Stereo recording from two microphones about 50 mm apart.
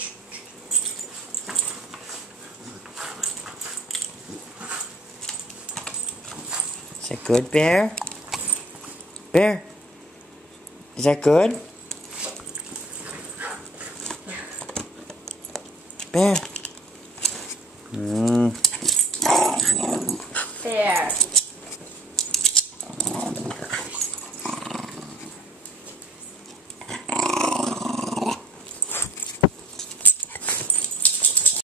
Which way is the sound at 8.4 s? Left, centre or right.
Right.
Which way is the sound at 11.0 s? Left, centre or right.
Centre.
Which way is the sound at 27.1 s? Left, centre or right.
Centre.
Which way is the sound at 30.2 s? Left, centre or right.
Left.